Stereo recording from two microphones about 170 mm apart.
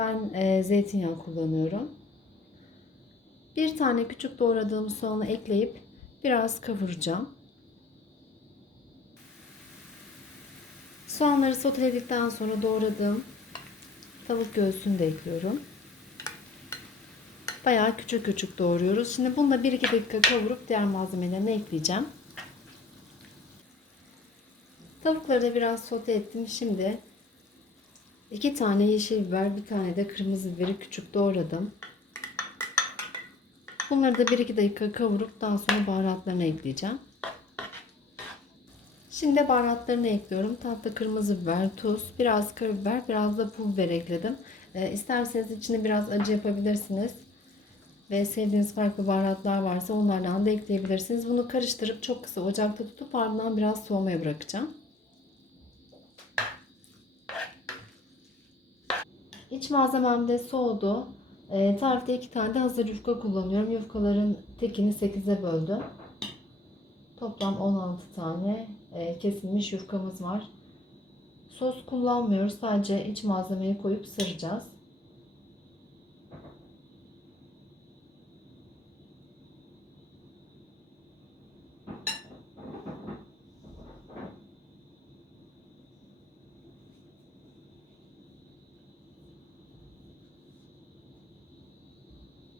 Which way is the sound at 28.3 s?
45° left (ahead or behind).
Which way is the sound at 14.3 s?
50° left (ahead or behind).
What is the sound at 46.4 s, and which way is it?
A woman's voice, 50° left (ahead or behind).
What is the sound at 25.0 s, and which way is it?
Speech, 45° left (ahead or behind).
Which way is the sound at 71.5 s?
30° left (ahead or behind).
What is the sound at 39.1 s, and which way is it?
Speech, 45° left (ahead or behind).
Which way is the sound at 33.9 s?
45° left (ahead or behind).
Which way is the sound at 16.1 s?
20° left (ahead or behind).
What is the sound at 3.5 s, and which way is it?
Speech, 45° left (ahead or behind).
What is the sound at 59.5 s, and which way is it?
A woman's voice, 30° left (ahead or behind).